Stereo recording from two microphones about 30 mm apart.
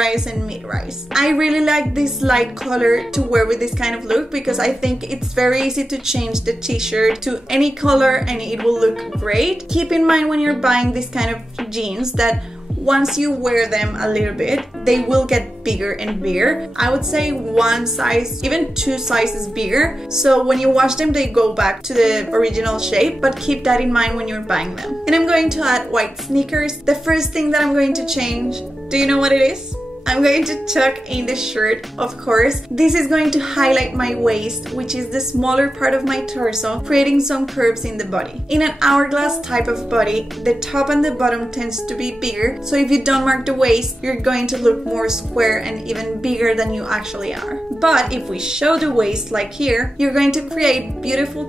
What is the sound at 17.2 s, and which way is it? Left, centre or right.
Speech, centre.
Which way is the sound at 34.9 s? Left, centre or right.
Centre.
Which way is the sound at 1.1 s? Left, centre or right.
Centre.